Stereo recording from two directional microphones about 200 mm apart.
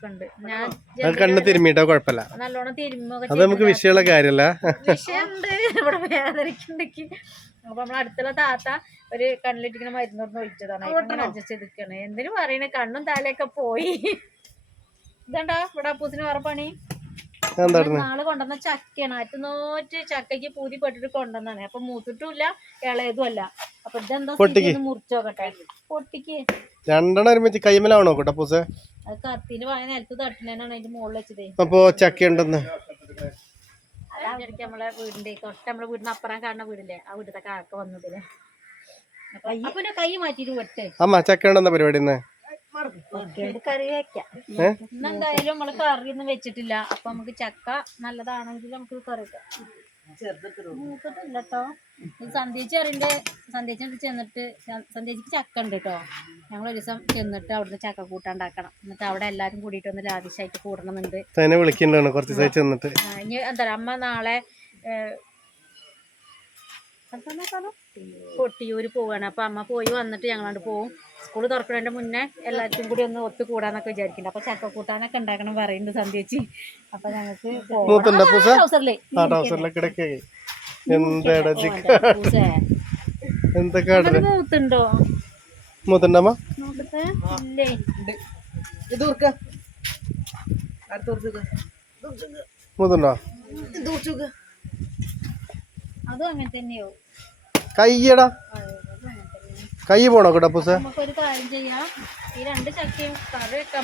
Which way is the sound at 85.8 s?
Centre (ahead or behind).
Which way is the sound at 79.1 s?
5° right (ahead or behind).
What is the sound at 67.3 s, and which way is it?
Speech, 25° left (ahead or behind).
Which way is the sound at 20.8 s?
5° right (ahead or behind).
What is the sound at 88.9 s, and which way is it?
Speech, 35° right (ahead or behind).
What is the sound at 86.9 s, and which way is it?
Speech, 35° left (ahead or behind).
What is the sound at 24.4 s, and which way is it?
Speech, 5° left (ahead or behind).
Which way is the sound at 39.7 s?
10° right (ahead or behind).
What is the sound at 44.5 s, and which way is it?
Speech, 10° right (ahead or behind).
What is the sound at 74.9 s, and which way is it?
A woman's voice, 25° right (ahead or behind).